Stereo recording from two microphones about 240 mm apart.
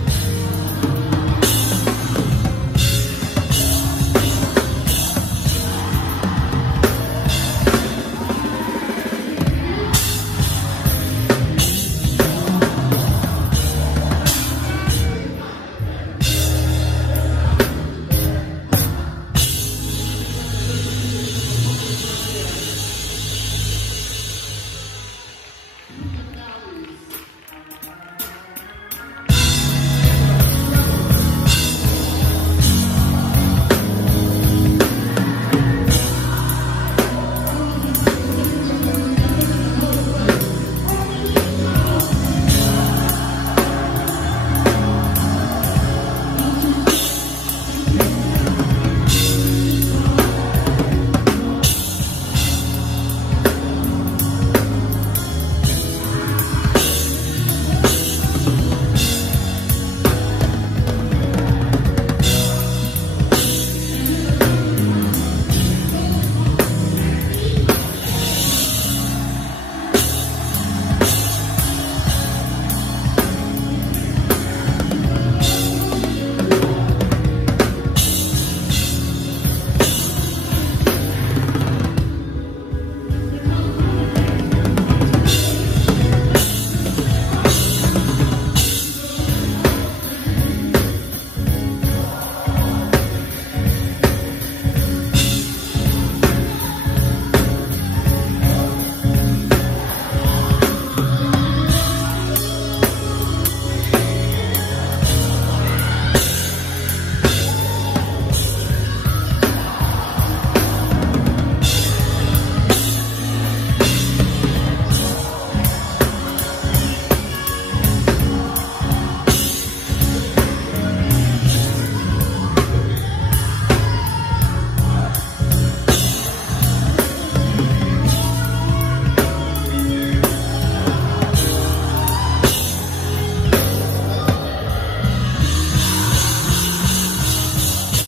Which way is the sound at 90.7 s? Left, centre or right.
Centre.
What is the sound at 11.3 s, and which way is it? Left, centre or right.
Music, centre.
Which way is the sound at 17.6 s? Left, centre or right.
Centre.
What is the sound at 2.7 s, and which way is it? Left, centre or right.
Music, centre.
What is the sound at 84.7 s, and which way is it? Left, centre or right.
Drum kit, centre.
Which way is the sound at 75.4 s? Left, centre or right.
Centre.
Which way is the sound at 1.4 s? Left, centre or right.
Left.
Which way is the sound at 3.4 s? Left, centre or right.
Left.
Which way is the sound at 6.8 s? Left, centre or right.
Centre.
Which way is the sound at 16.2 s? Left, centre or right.
Centre.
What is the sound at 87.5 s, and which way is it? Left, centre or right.
Drum kit, left.